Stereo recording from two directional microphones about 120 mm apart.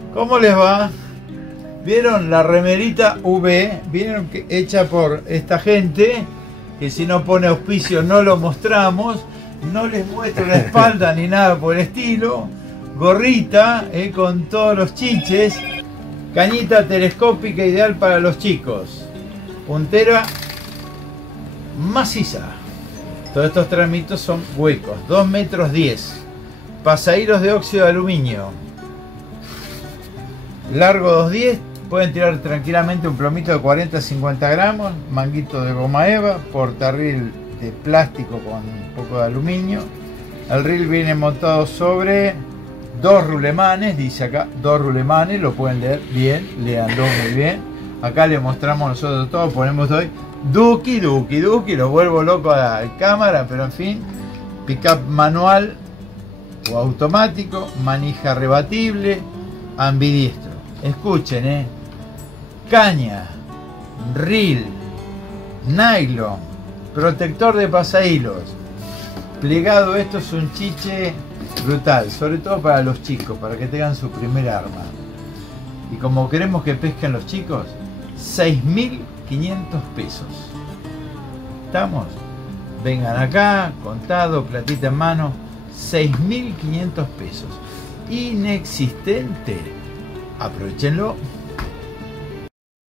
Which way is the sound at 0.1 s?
10° right (ahead or behind).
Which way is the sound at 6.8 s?
20° right (ahead or behind).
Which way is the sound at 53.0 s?
25° right (ahead or behind).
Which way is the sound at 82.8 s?
10° right (ahead or behind).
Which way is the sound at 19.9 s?
20° right (ahead or behind).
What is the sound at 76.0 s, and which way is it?
Speech, 10° right (ahead or behind).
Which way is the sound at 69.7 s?
20° right (ahead or behind).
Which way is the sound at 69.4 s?
20° right (ahead or behind).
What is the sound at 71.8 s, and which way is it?
Speech, 25° right (ahead or behind).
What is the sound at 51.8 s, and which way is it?
Speech, 20° right (ahead or behind).